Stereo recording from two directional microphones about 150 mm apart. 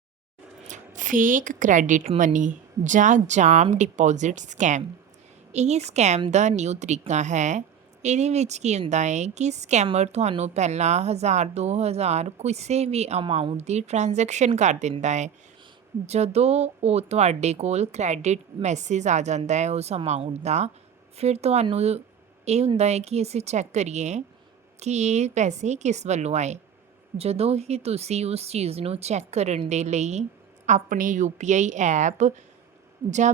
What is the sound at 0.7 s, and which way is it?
A woman's voice, 60° right (ahead or behind).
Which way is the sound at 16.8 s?
45° right (ahead or behind).